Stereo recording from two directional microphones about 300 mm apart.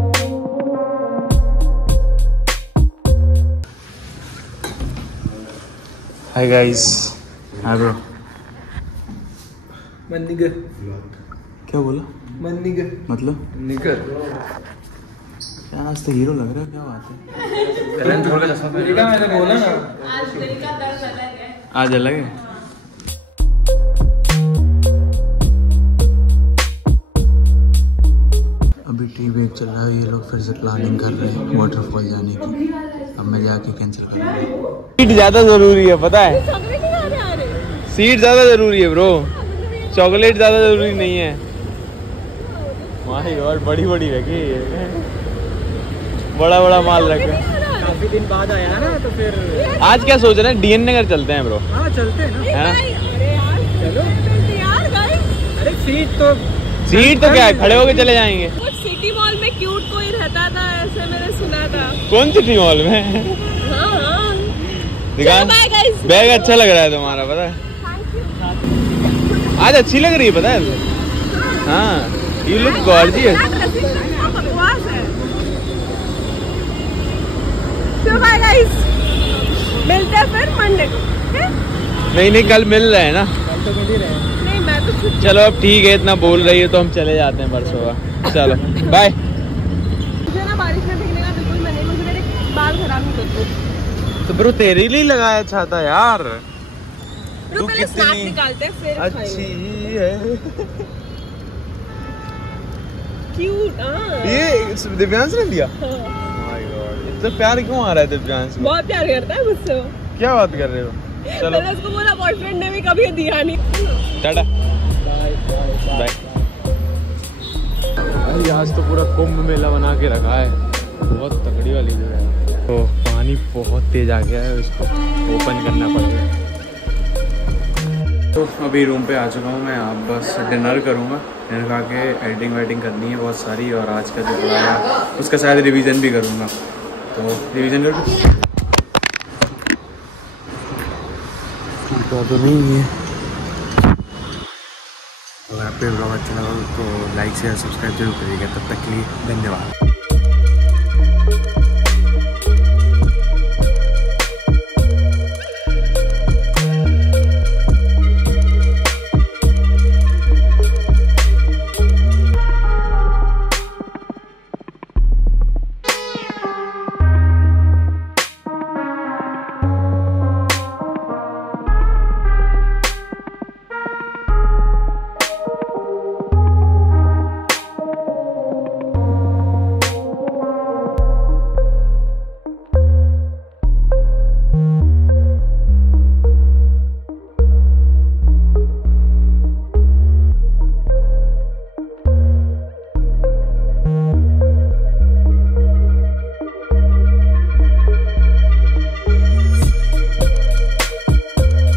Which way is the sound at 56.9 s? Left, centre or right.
Centre.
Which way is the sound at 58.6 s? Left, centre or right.
Centre.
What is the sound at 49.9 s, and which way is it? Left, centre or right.
Speech, centre.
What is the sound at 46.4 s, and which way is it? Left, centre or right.
Speech, left.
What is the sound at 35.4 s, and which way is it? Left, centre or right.
A man's voice, centre.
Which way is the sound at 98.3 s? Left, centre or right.
Right.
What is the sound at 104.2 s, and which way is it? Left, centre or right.
Speech, centre.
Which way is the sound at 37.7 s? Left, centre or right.
Centre.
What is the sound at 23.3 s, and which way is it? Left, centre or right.
Music, centre.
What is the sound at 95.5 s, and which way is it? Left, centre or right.
Speech, centre.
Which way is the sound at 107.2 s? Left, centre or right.
Centre.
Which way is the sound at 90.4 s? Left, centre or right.
Centre.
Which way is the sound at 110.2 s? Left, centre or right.
Centre.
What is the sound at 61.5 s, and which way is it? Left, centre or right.
Speech, centre.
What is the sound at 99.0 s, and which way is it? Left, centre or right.
Speech, centre.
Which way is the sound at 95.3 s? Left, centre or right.
Centre.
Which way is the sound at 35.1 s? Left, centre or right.
Centre.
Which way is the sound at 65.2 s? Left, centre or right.
Centre.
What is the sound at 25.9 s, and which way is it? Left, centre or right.
Music, centre.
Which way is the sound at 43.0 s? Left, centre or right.
Centre.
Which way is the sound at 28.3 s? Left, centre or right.
Centre.